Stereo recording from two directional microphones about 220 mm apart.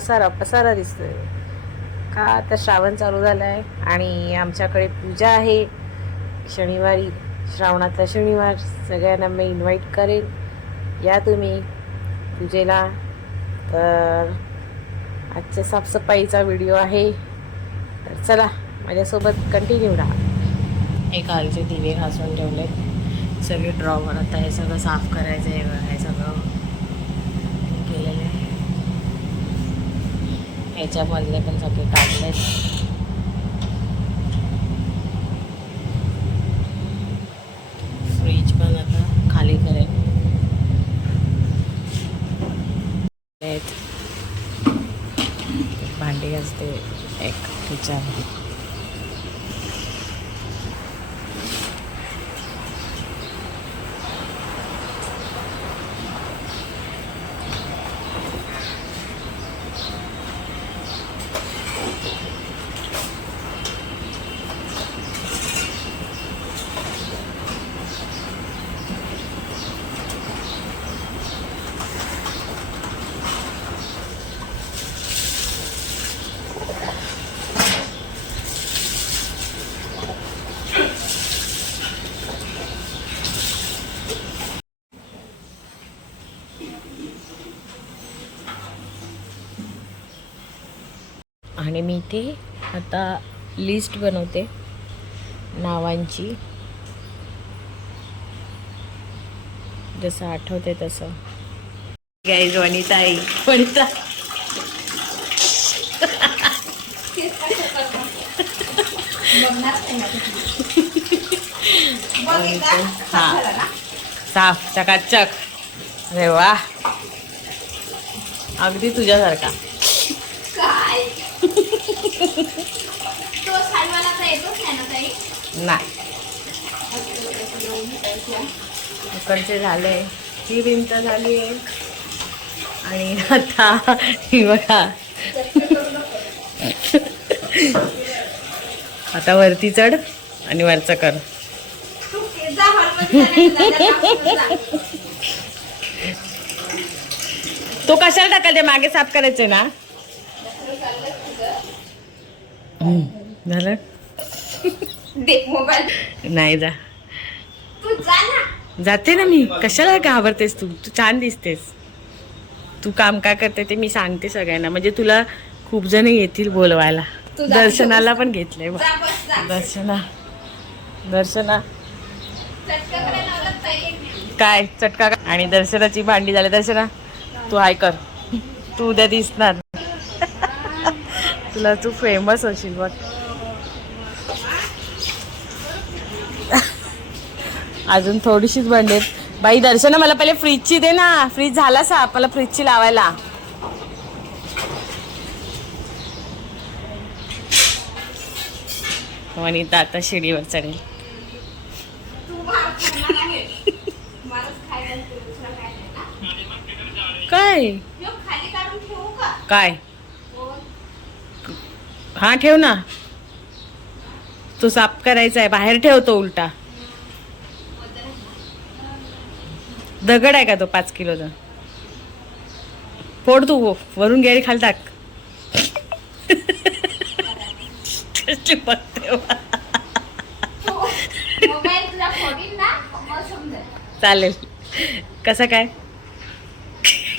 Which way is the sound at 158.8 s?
5° right (ahead or behind).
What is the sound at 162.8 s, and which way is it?
A woman's voice, 5° right (ahead or behind).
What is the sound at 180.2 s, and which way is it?
Chicken, 10° right (ahead or behind).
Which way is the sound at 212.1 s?
5° right (ahead or behind).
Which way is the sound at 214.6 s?
5° right (ahead or behind).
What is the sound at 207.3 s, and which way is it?
A woman's voice, 5° right (ahead or behind).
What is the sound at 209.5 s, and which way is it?
A woman's voice, 5° right (ahead or behind).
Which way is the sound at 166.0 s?
10° right (ahead or behind).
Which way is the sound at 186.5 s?
15° right (ahead or behind).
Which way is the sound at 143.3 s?
5° right (ahead or behind).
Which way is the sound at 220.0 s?
5° right (ahead or behind).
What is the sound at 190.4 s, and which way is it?
A woman's voice, 20° left (ahead or behind).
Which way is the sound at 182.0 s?
10° right (ahead or behind).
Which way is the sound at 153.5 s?
10° right (ahead or behind).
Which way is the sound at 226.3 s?
5° right (ahead or behind).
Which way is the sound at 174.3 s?
10° right (ahead or behind).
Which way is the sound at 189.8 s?
15° right (ahead or behind).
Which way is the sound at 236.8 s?
5° right (ahead or behind).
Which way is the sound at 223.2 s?
10° right (ahead or behind).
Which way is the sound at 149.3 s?
25° right (ahead or behind).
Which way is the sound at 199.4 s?
10° right (ahead or behind).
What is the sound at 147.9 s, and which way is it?
Speech, 5° right (ahead or behind).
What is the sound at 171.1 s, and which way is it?
A woman's voice, 15° right (ahead or behind).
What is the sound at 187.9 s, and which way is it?
A woman's voice, 20° right (ahead or behind).